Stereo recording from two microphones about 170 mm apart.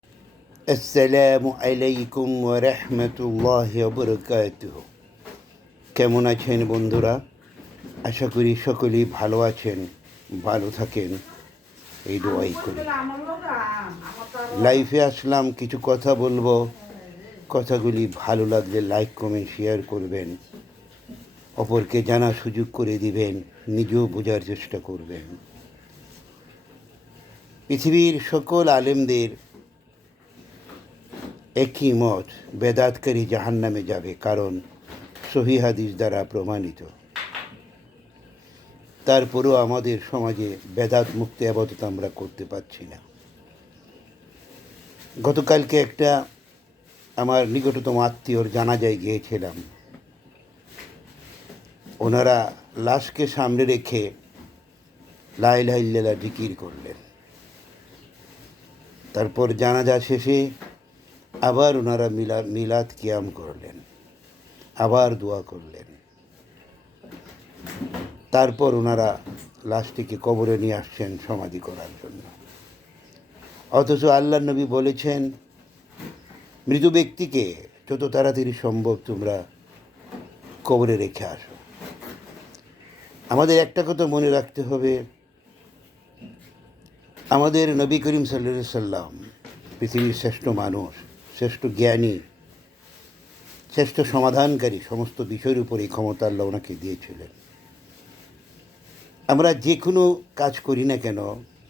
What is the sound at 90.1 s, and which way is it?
Speech, 20° right (ahead or behind).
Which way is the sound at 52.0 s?
20° right (ahead or behind).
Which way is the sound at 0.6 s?
15° right (ahead or behind).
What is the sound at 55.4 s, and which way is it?
A man's voice, 15° right (ahead or behind).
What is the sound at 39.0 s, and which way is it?
Speech, 15° right (ahead or behind).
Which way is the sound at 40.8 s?
20° right (ahead or behind).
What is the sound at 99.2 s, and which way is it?
Speech, 20° right (ahead or behind).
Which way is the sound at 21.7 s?
15° right (ahead or behind).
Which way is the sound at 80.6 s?
20° right (ahead or behind).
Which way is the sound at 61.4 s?
20° right (ahead or behind).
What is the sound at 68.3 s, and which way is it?
A man's voice, 20° right (ahead or behind).